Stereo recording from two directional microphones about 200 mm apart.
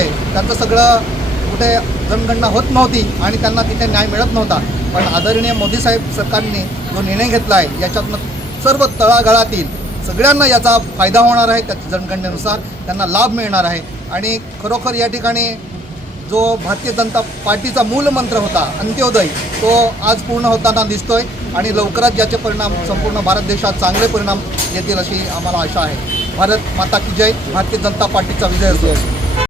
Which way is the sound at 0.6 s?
10° right (ahead or behind).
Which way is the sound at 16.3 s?
30° right (ahead or behind).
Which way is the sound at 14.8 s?
10° right (ahead or behind).